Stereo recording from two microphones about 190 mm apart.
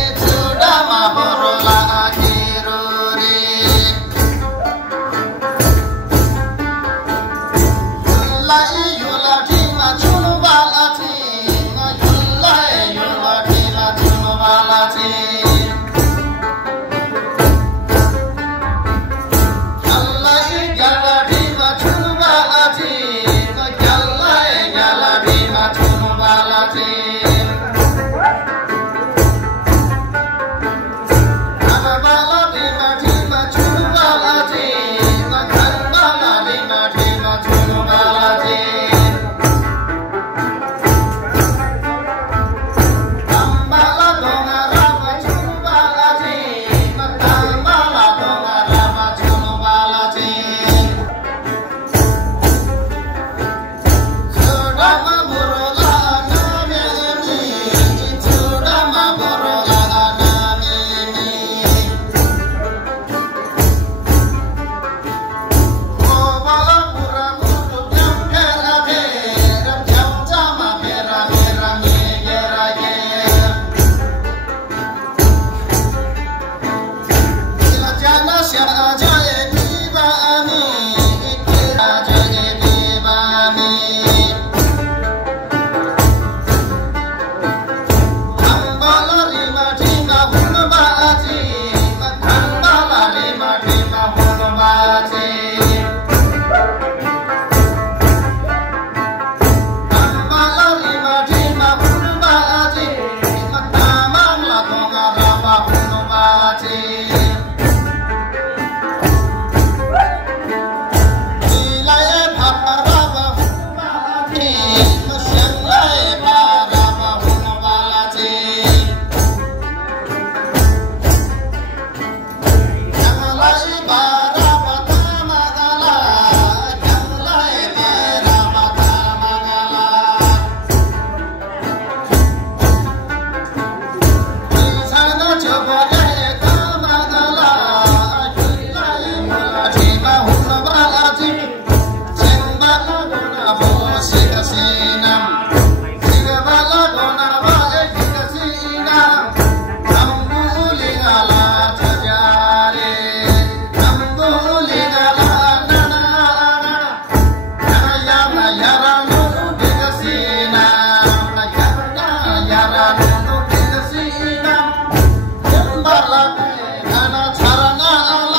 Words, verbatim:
sudah mahur lahiruri lai yula dhima chunbalati lai yula dhima chunbalati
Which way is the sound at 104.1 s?
65° right (ahead or behind).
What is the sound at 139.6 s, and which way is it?
Music, 65° right (ahead or behind).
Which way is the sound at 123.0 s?
45° right (ahead or behind).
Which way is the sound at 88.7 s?
65° right (ahead or behind).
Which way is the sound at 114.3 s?
40° right (ahead or behind).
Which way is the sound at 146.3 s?
65° right (ahead or behind).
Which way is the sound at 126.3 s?
45° right (ahead or behind).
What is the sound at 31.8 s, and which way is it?
Music, 65° right (ahead or behind).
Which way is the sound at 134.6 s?
65° right (ahead or behind).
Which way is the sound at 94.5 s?
65° right (ahead or behind).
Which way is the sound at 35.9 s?
65° right (ahead or behind).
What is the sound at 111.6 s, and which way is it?
Music, 40° right (ahead or behind).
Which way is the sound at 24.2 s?
65° right (ahead or behind).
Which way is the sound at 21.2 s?
65° right (ahead or behind).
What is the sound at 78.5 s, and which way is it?
Music, 60° right (ahead or behind).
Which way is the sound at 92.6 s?
65° right (ahead or behind).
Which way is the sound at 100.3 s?
65° right (ahead or behind).